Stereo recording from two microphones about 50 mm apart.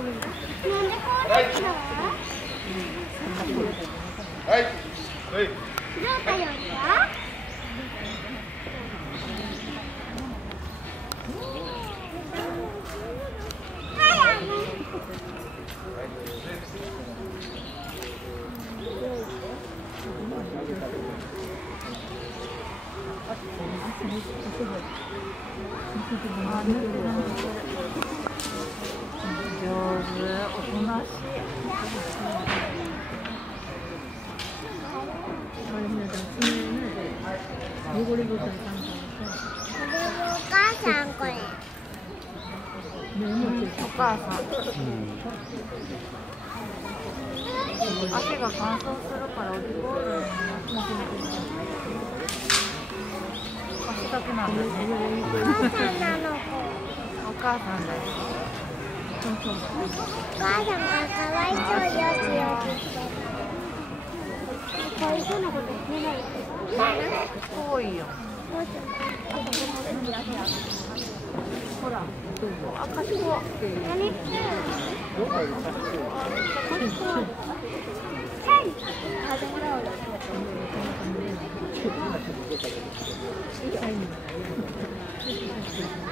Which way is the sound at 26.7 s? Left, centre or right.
Left.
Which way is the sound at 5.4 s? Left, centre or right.
Centre.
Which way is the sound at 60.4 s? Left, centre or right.
Left.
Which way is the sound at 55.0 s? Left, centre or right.
Left.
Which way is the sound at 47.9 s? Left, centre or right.
Left.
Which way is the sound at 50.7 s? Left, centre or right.
Left.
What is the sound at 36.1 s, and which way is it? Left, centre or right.
Speech, centre.